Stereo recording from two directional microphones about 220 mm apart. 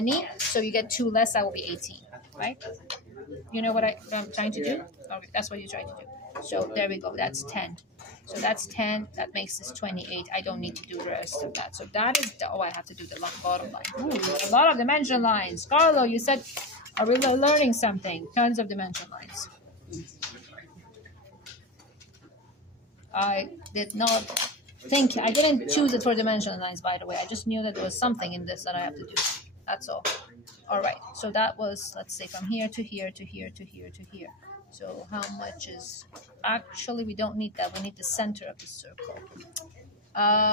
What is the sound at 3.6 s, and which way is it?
A woman's voice, 35° left (ahead or behind).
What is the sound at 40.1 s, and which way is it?
Speech, 40° left (ahead or behind).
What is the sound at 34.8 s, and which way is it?
Speech, 40° left (ahead or behind).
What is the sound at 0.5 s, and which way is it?
A woman's voice, 40° left (ahead or behind).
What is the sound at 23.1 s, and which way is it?
Speech, 30° left (ahead or behind).